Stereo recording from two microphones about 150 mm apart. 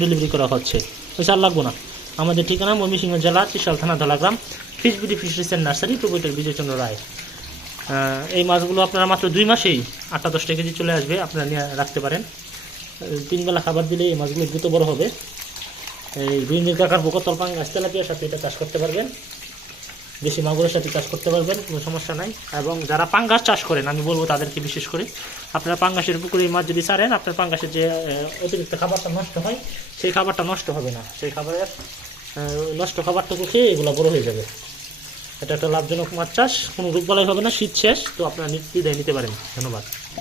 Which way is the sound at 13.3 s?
30° right (ahead or behind).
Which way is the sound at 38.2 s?
25° right (ahead or behind).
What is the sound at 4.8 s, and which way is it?
Speech, 15° right (ahead or behind).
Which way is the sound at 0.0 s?
35° right (ahead or behind).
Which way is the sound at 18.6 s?
40° right (ahead or behind).